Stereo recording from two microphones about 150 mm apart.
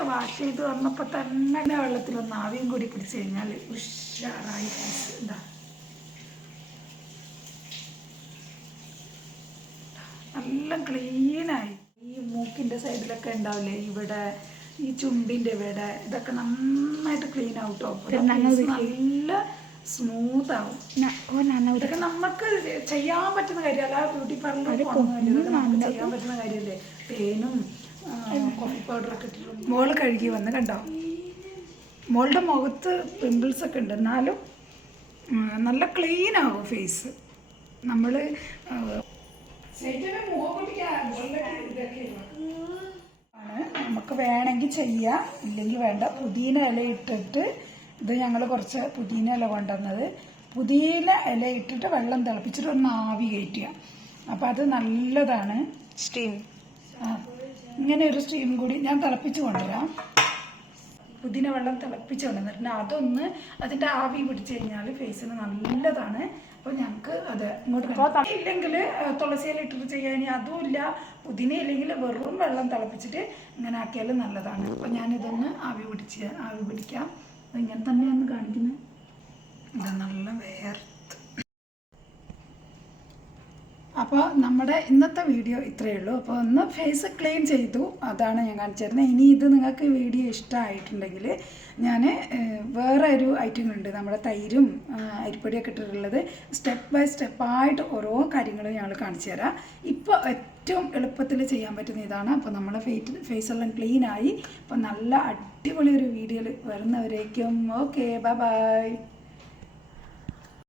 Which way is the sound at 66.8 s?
25° right (ahead or behind).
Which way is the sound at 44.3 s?
25° right (ahead or behind).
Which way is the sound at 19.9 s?
5° right (ahead or behind).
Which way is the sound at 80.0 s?
15° right (ahead or behind).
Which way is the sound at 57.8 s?
35° right (ahead or behind).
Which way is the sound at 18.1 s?
70° right (ahead or behind).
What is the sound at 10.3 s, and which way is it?
Speech, 5° left (ahead or behind).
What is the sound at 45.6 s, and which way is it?
A woman's voice, 25° right (ahead or behind).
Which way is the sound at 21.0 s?
75° right (ahead or behind).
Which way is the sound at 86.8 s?
15° right (ahead or behind).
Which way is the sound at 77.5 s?
15° right (ahead or behind).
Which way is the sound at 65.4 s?
15° right (ahead or behind).